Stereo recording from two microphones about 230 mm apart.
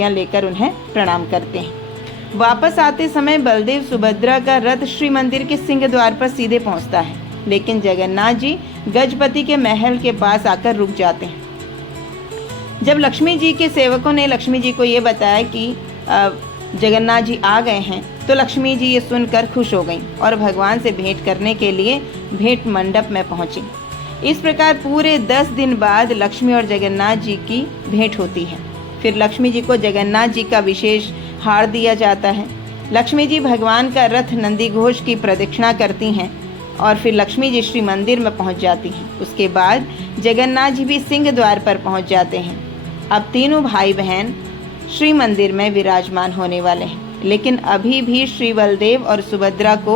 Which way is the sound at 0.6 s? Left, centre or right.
Centre.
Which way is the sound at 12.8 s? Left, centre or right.
Centre.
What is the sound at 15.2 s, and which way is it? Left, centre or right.
A woman's voice, left.